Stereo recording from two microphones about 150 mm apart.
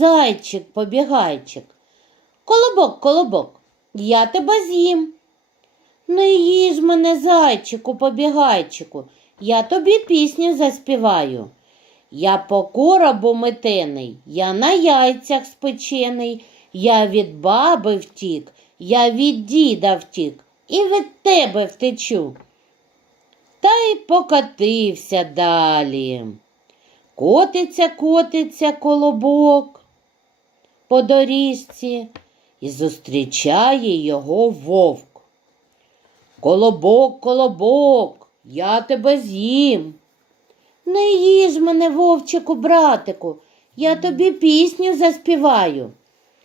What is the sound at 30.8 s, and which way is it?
Speech, 35° right (ahead or behind).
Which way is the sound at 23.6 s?
35° right (ahead or behind).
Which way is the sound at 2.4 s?
35° right (ahead or behind).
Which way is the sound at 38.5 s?
45° right (ahead or behind).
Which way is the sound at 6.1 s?
35° right (ahead or behind).